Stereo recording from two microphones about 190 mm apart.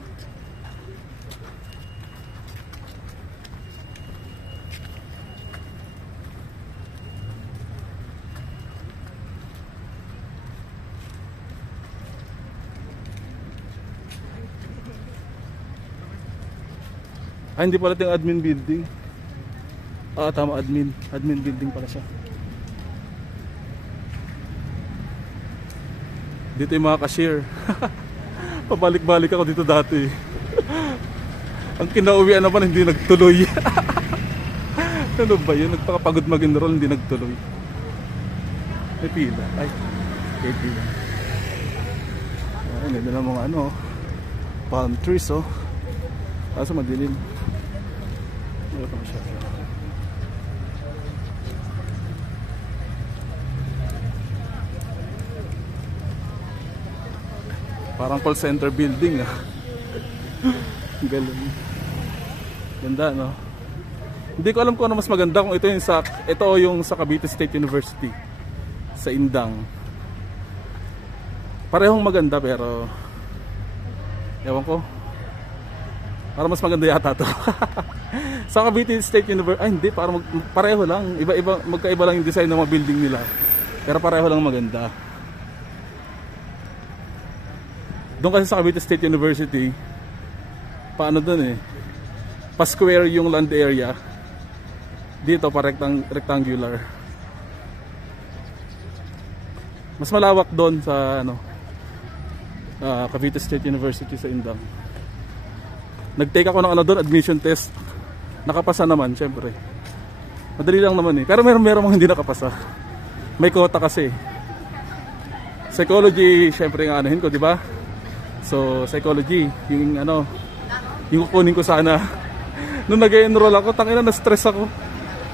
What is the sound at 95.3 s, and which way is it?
A man's voice, 15° right (ahead or behind).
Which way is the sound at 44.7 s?
15° right (ahead or behind).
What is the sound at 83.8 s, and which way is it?
Speech, 15° right (ahead or behind).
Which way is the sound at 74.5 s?
15° right (ahead or behind).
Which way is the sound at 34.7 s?
10° right (ahead or behind).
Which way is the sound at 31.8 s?
15° right (ahead or behind).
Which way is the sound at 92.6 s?
15° right (ahead or behind).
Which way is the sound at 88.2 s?
15° right (ahead or behind).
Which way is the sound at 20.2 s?
Centre (ahead or behind).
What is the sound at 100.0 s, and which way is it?
A man's voice, 15° right (ahead or behind).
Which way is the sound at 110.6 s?
20° right (ahead or behind).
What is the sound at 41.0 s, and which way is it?
Music, 55° right (ahead or behind).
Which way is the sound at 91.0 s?
20° right (ahead or behind).